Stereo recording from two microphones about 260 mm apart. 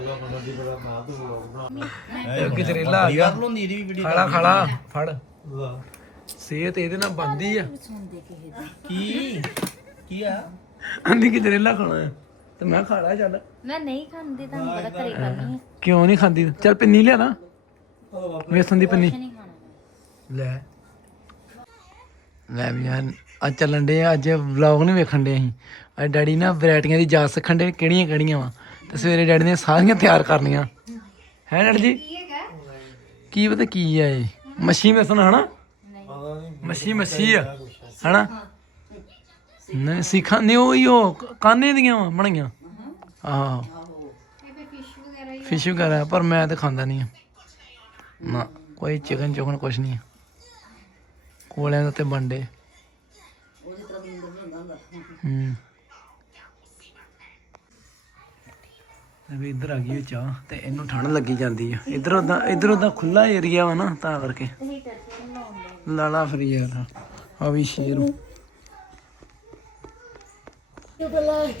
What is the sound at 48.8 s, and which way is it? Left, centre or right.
Speech, centre.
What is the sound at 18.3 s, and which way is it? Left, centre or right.
A man's voice, centre.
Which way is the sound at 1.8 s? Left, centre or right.
Centre.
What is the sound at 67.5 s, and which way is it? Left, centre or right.
Speech, left.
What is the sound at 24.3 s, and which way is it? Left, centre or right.
A man's voice, centre.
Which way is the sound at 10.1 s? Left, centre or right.
Left.